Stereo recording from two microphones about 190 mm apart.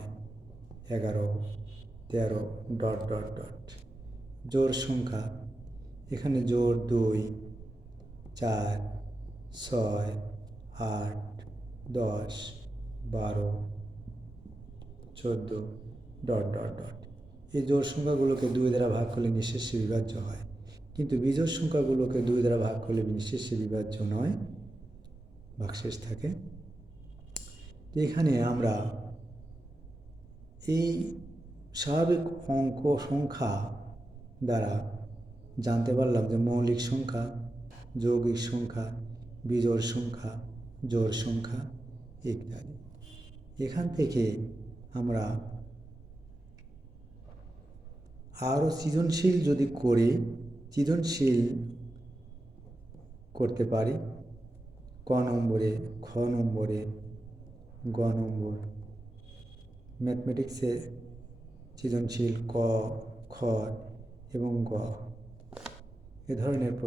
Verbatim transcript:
এগারো, তেরো, dot dot dot. জোড় সংখ্যা এখানে জোড় দুই, চার, ছয়, আট, দশ, বারো, চোদ্দো, ডট ডট ডট। এই জোড় সংখ্যাগুলোকে দুই দ্বারা ভাগ করলে নিঃশেষে বিভাজ্য হয়, কিন্তু বিজোড় সংখ্যাগুলোকে দুই দ্বারা ভাগ করলে নিঃশেষে বিভাজ্য নয়, ভাগশেষ থাকে। এখানে আমরা এই স্বাভাবিক অঙ্ক সংখ্যা দ্বারা জানতে পারলাম যে মৌলিক সংখ্যা, যৌগিক সংখ্যা, বিজোড় সংখ্যা, জোড় সংখ্যা ইত্যাদি। এখান থেকে আমরা আরও সৃজনশীল যদি করি, সৃজনশীল করতে পারি ক নম্বরে, খ নম্বরে, গ নম্বর। ম্যাথমেটিক্সে সৃজনশীল ক, খ এবং গ এ ধরনের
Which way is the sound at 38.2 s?
20° right (ahead or behind).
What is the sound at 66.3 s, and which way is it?
A man's voice, 20° right (ahead or behind).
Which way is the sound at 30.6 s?
60° right (ahead or behind).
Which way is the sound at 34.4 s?
20° right (ahead or behind).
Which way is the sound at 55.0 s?
20° right (ahead or behind).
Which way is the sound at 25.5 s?
20° right (ahead or behind).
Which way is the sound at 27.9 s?
20° right (ahead or behind).